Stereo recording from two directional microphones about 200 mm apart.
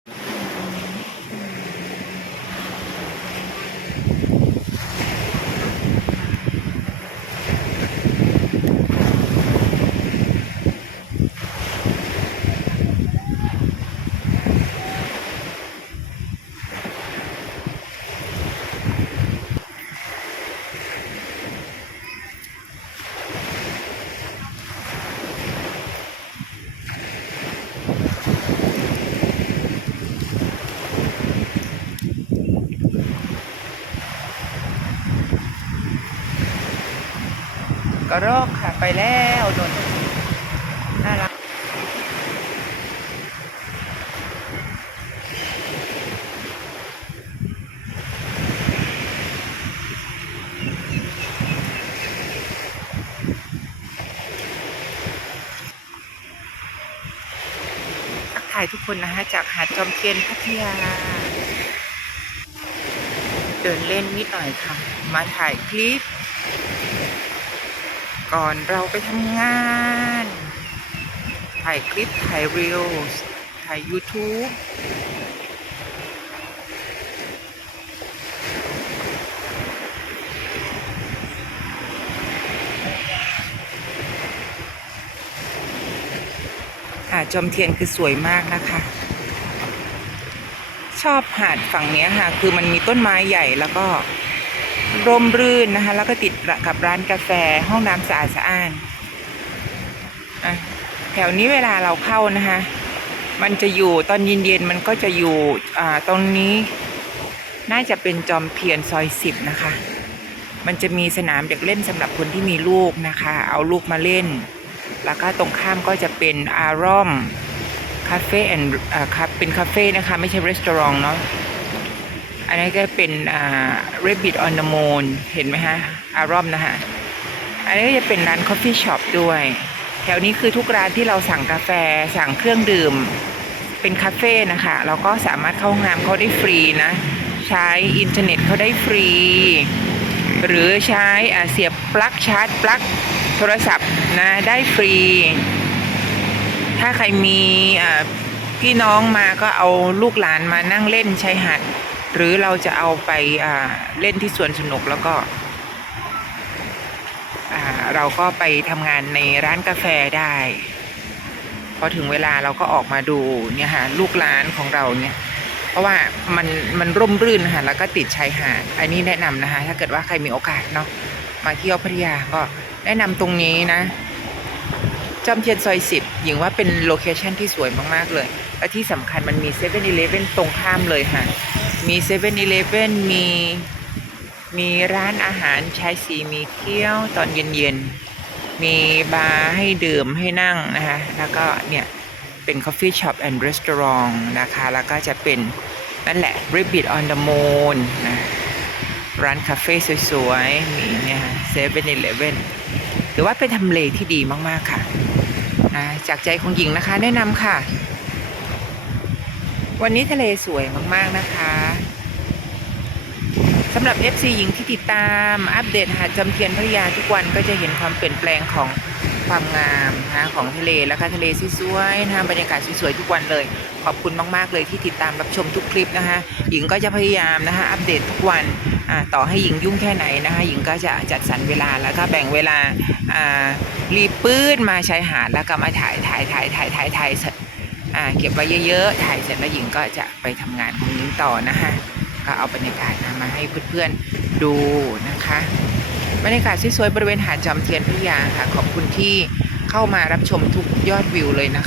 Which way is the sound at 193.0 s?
20° right (ahead or behind).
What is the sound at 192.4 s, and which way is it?
Speech, 10° right (ahead or behind).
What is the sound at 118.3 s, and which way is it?
Speech, 5° right (ahead or behind).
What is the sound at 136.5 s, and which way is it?
Speech, 5° right (ahead or behind).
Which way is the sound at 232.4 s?
10° right (ahead or behind).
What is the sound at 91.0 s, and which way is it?
Speech, 15° right (ahead or behind).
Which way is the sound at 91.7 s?
15° right (ahead or behind).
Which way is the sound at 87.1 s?
15° right (ahead or behind).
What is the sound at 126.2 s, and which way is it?
Speech, 5° right (ahead or behind).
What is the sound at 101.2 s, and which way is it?
Speech, 10° right (ahead or behind).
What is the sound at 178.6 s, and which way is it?
Speech, 5° left (ahead or behind).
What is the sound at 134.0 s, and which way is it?
Speech, 5° right (ahead or behind).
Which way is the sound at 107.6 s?
Centre (ahead or behind).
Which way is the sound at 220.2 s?
10° right (ahead or behind).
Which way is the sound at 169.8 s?
5° right (ahead or behind).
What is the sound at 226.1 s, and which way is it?
Speech, 15° right (ahead or behind).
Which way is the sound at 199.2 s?
10° right (ahead or behind).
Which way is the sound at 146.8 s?
5° left (ahead or behind).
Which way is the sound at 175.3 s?
Centre (ahead or behind).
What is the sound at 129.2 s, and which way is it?
Speech, 10° right (ahead or behind).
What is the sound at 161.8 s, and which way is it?
Speech, 10° right (ahead or behind).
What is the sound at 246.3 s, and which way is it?
Speech, 5° right (ahead or behind).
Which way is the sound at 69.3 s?
5° left (ahead or behind).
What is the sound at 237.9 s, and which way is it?
Speech, 10° right (ahead or behind).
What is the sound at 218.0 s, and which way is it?
Speech, 10° right (ahead or behind).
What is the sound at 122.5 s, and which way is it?
Speech, 5° right (ahead or behind).